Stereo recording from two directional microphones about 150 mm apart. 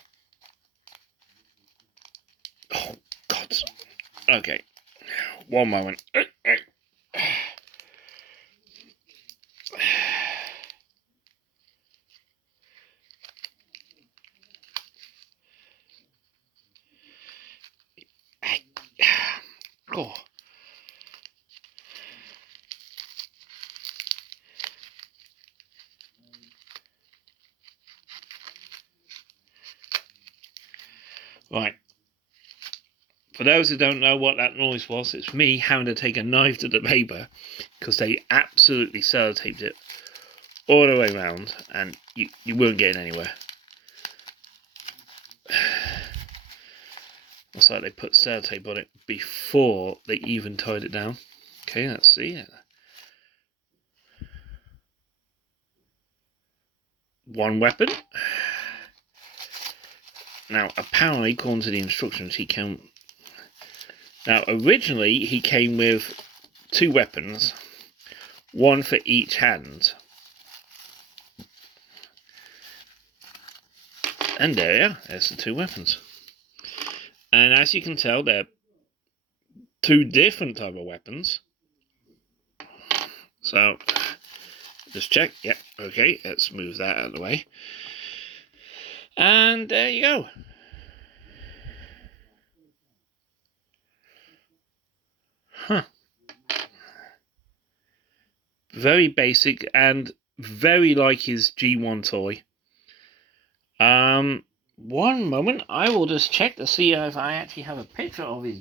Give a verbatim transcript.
Oh, God. Okay. One moment. Oh. Right. For those who don't know what that noise was, it's me having to take a knife to the paper because they absolutely sellotaped it all the way around and you, you weren't getting anywhere. Looks like they put sellotape on it before they even tied it down. Okay, let's see. One weapon. Now, apparently, according to the instructions, he came... Now, originally, he came with two weapons. One for each hand. And there you are. There's the two weapons. And as you can tell, they're two different type of weapons. So, just check. Yep, okay, let's move that out of the way. And there you go. Huh. Very basic and very like his G one toy. Um... One moment, I will just check to see if I actually have a picture of his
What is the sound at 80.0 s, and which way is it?
Speech, 40° left (ahead or behind).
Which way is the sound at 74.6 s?
30° left (ahead or behind).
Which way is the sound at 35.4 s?
25° left (ahead or behind).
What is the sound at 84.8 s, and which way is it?
Speech, 35° left (ahead or behind).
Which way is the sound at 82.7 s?
50° left (ahead or behind).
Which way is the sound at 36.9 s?
45° left (ahead or behind).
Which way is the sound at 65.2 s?
35° left (ahead or behind).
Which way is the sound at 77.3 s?
50° left (ahead or behind).